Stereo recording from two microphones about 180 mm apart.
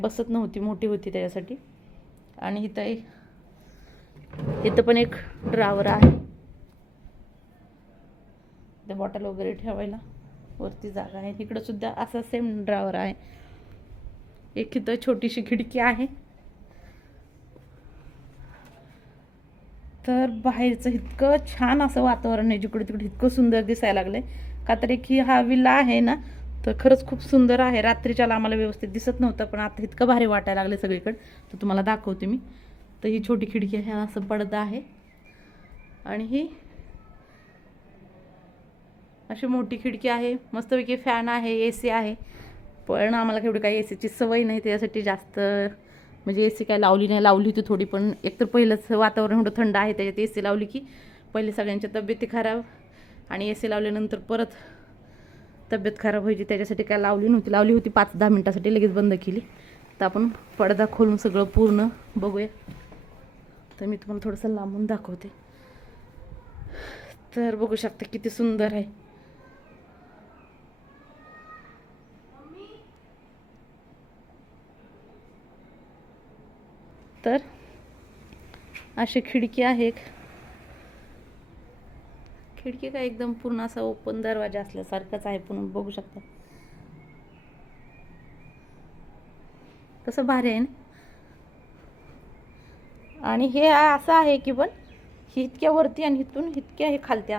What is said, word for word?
बसत नव्हती, मोठी होती त्याच्यासाठी. आणि इथं एक इथं पण एक ड्रावर आहे, इथं बॉटल वगैरे ठेवायला वरती जागा आहे. इकडं सुद्धा असा सेम ड्रावर आहे. एक इथं छोटीशी खिडकी आहे. तर बाहेरचं इतकं छान असं वातावरण आहे, जिकडे तिकडे इतकं सुंदर दिसायला लागलंय. का तर एक ही हा विल्ला आहे ना, तर खरंच खूप सुंदर आहे. रात्रीच्याला आम्हाला व्यवस्थित दिसत नव्हतं, पण आता इतकं भारी वाटायला लागलं सगळीकडे. तर तुम्हाला दाखवते मी. तर ही छोटी खिडकी आहे, असं पडदा आहे. आणि ही अशी मोठी खिडकी आहे. मस्तपैकी फॅन आहे, ए सी आहे. पण आम्हाला एवढी काही ए सीची सवय नाही, त्याच्यासाठी जास्त म्हणजे ए सी काय लावली नाही. लावली होती थोडी, पण एकतर पहिलंच वातावरण एवढं थंड आहे, त्याच्यात ए सी लावली की पहिले सगळ्यांच्या तब्येती खराब, आणि ए सी लावल्यानंतर परत तब्येत खराब व्हायची. त्याच्यासाठी काय लावली नव्हती. लावली होती पाच दहा मिनटासाठी, लगेच बंद केली. तर आपण पडदा खोलून सगळं पूर्ण बघूया. तर मी तुम्हाला थोडंसं लांबून दाखवते. तर बघू शकता किती सुंदर आहे. तर अशी खिडकी आहे. एक खिडकी काय एकदम पूर्ण असा ओपन दरवाजा असल्यासारखंच आहे. पण बघू शकता कसं भारी आहे ना. आणि हे असं आहे की पण ही इतक्या वरती आणि इथून इतक्या हे खालत्या.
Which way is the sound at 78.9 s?
10° left (ahead or behind).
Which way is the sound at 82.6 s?
Centre (ahead or behind).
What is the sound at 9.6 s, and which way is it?
A woman's voice, centre (ahead or behind).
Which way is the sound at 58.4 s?
25° right (ahead or behind).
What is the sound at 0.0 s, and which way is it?
A woman's voice, 5° left (ahead or behind).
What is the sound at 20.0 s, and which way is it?
A woman's voice, 10° left (ahead or behind).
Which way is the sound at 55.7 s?
Centre (ahead or behind).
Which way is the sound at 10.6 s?
15° right (ahead or behind).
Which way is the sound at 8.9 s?
10° left (ahead or behind).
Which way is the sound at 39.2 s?
5° right (ahead or behind).